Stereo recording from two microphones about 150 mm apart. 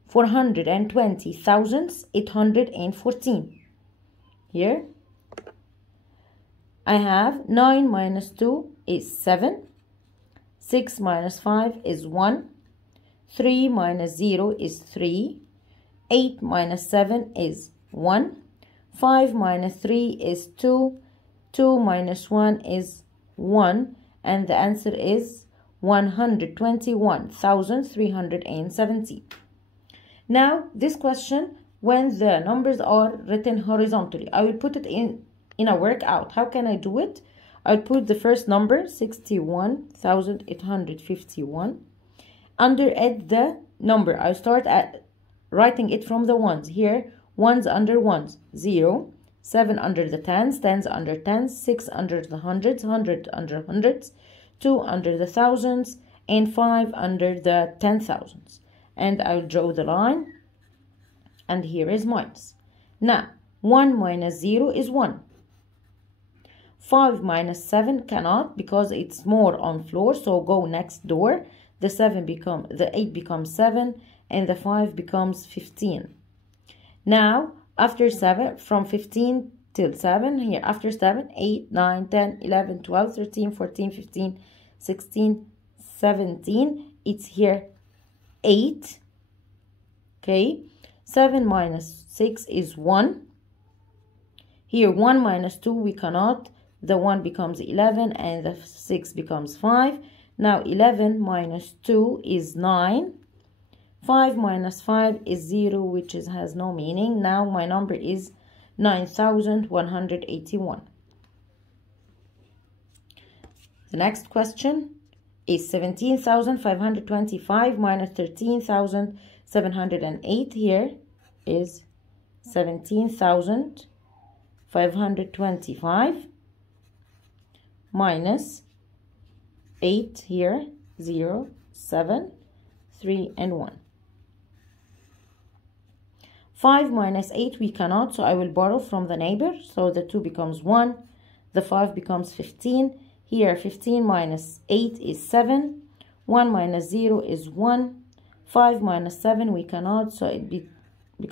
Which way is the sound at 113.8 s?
50° left (ahead or behind).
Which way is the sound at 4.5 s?
45° left (ahead or behind).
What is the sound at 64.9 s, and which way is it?
Speech, 45° left (ahead or behind).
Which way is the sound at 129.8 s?
45° left (ahead or behind).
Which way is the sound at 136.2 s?
45° left (ahead or behind).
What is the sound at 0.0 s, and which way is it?
A woman's voice, 40° left (ahead or behind).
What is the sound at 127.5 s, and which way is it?
Speech, 45° left (ahead or behind).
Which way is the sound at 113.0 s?
45° left (ahead or behind).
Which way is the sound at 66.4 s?
45° left (ahead or behind).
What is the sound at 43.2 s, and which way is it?
Speech, 40° left (ahead or behind).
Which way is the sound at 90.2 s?
45° left (ahead or behind).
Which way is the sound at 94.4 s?
45° left (ahead or behind).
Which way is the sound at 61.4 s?
45° left (ahead or behind).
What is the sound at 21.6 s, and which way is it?
Speech, 35° left (ahead or behind).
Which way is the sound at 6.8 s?
40° left (ahead or behind).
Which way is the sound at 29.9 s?
50° left (ahead or behind).